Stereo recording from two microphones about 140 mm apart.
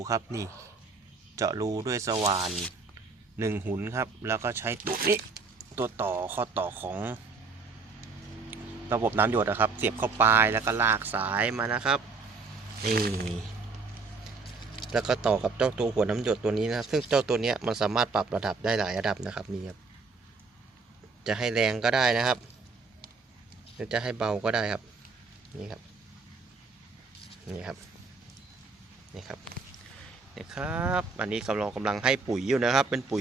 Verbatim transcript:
ครับนี่เจาะรูด้วยสว่านหนึ่งหุนครับแล้วก็ใช้ตัวนี้ตัวต่อข้อต่อของระบบน้ำหยดนะครับเสียบเข้าไปแล้วก็ลากสายมานะครับนี่แล้วก็ต่อกับเจ้าตัวหัวน้ำหยดตัวนี้นะครับซึ่งเจ้าตัวนี้มันสามารถปรับระดับได้หลายระดับนะครับนี่ครับจะให้แรงก็ได้นะครับหรือจะให้เบาก็ได้ครับนี่ครับนี่ครับนี่ครับนี่ครับอันนี้เรากำลังให้ปุ๋ยอยู่นะครับเป็นปุ๋ย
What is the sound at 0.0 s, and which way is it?
Speech, 20° right (ahead or behind).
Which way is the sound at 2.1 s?
40° right (ahead or behind).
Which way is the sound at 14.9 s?
5° right (ahead or behind).